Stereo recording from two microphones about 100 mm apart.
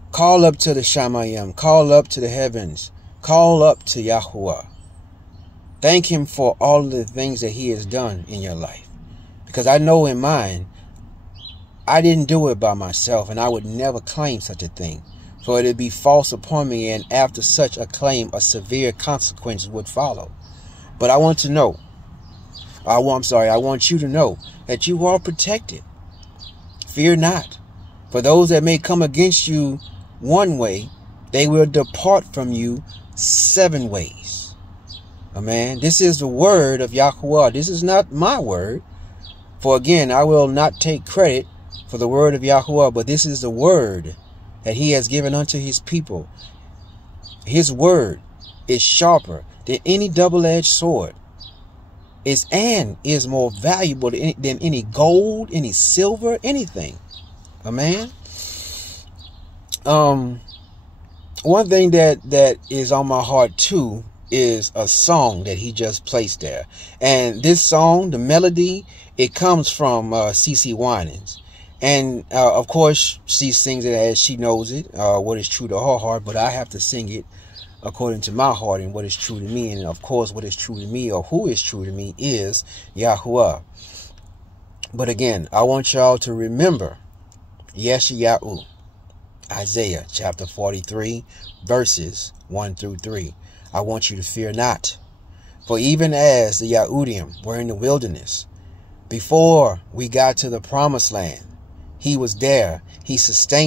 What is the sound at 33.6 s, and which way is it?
A man's voice, 15° right (ahead or behind).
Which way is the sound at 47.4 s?
20° right (ahead or behind).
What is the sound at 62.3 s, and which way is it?
Speech, 15° right (ahead or behind).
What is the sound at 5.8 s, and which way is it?
Speech, 20° right (ahead or behind).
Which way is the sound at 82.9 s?
15° right (ahead or behind).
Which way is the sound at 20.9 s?
20° right (ahead or behind).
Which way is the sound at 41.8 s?
20° right (ahead or behind).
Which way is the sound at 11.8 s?
15° right (ahead or behind).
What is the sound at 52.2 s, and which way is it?
Speech, 15° right (ahead or behind).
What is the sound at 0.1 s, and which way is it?
Speech, 20° right (ahead or behind).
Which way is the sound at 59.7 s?
15° right (ahead or behind).